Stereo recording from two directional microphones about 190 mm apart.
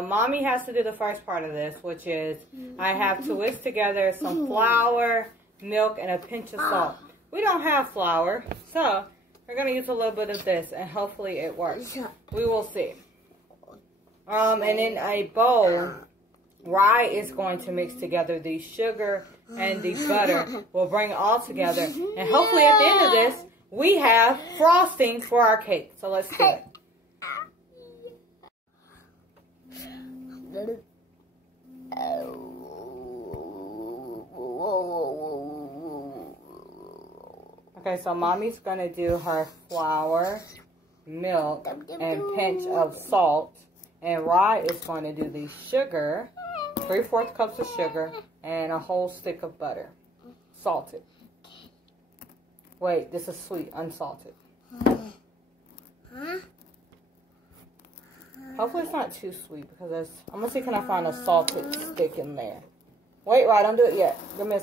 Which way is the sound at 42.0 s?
15° right (ahead or behind).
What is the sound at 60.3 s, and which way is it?
Speech, 15° right (ahead or behind).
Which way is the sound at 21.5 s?
10° right (ahead or behind).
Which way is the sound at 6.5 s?
15° left (ahead or behind).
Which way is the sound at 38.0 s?
5° right (ahead or behind).